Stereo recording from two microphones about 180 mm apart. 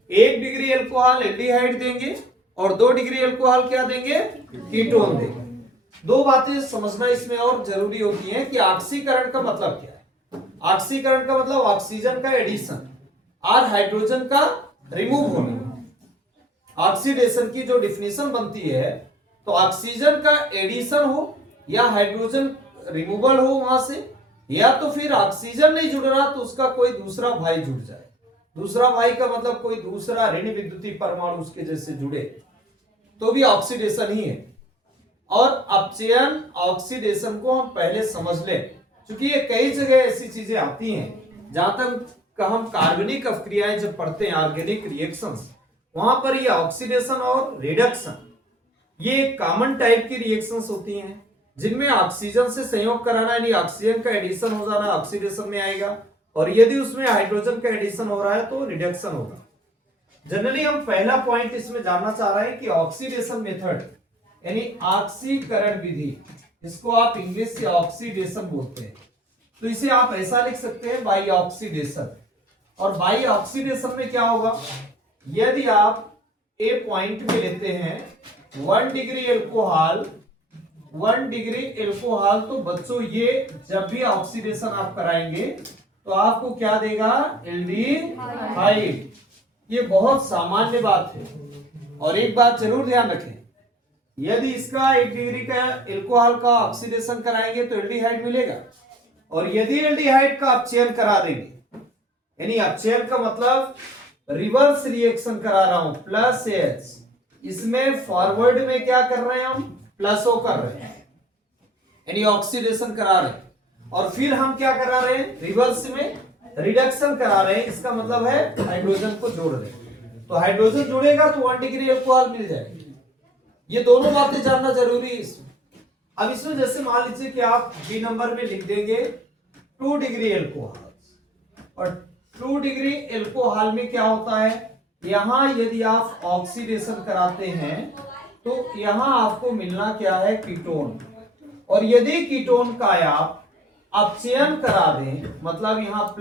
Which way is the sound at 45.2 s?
15° right (ahead or behind).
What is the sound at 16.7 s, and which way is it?
A man's voice, 20° right (ahead or behind).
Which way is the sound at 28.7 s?
20° right (ahead or behind).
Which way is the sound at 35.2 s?
20° right (ahead or behind).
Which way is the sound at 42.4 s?
5° right (ahead or behind).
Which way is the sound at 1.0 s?
5° right (ahead or behind).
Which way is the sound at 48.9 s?
10° right (ahead or behind).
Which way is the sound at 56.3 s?
10° right (ahead or behind).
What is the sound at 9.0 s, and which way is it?
A man's voice, 20° right (ahead or behind).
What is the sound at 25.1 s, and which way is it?
Speech, 20° right (ahead or behind).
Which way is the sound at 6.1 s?
15° right (ahead or behind).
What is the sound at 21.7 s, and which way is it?
Speech, 20° right (ahead or behind).